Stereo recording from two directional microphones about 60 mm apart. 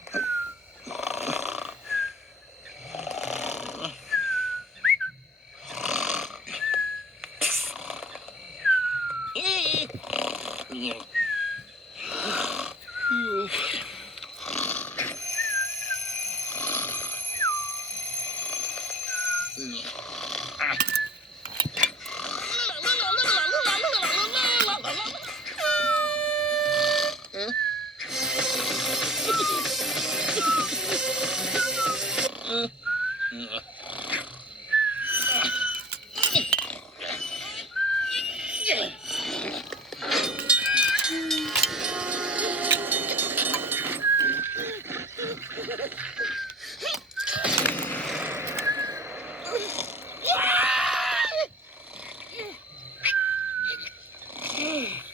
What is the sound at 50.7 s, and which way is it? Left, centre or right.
Screaming, centre.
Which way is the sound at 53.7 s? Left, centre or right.
Right.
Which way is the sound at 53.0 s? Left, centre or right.
Right.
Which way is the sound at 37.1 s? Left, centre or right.
Centre.